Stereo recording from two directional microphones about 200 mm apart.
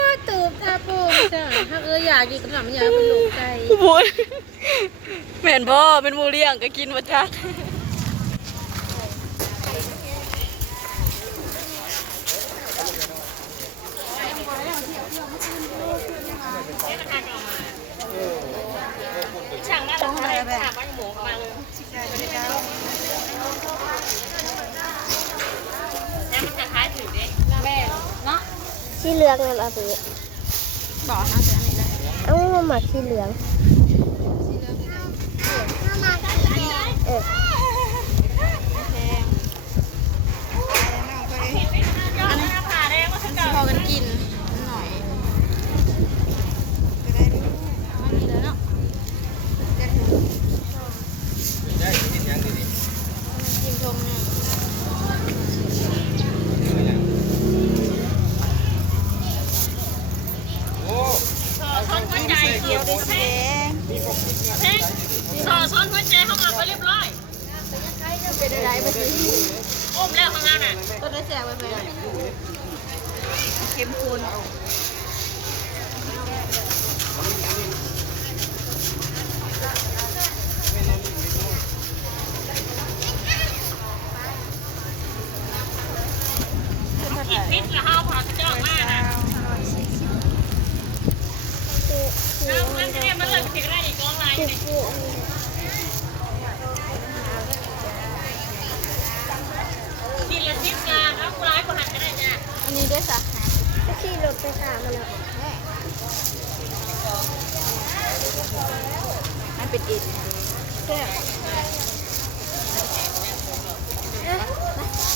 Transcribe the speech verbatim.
ตูบตาโป่งจ้ะถ้าเอออยากกินขนมอยากเป็นลูกไก่บุญแม่นพ่อเป็นมูเลี้ยงก็กินมาจ้าต้องอะไรแบบหมูมาเลยแล้วมันจะคล้ายถือเด็กแม่เนาะสีเหลืองนั่นเอาไปบอกนะจะนี่เลยเอ้ามาหมักสีเหลืองเออพอกันกินหน่อยจะได้รู้ไม่มีแล้วเนาะได้กินยังดีดิกินชมเนี่ยโอ้ช้อนหัวใจเขียวดิเซ่เซ่ช้อนหัวใจเขามาไปเรียบร้อยเป็นอะไรไปสิอุ้มแล้วข้างล่างน่ะต้นได้แจกไปไหมเข้มข้นอีกนิดละห้าพันเจ้ามากนะแล้วมันจะเนี่ยมันเลยติดอะไรอีกกองลายเลยกินละสิบงานเอาร้ายกว่าหันกันได้เนี่ยอันนี้ด้วยสะก็ขี่รถไปหามันแล้วมันเป็นอินแค่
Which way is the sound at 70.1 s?
25° left (ahead or behind).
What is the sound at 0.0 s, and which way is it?
Child singing, 35° left (ahead or behind).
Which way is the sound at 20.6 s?
20° left (ahead or behind).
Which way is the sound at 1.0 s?
15° left (ahead or behind).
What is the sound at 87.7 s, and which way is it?
Vehicle, 25° left (ahead or behind).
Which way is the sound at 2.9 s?
15° left (ahead or behind).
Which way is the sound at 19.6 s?
20° left (ahead or behind).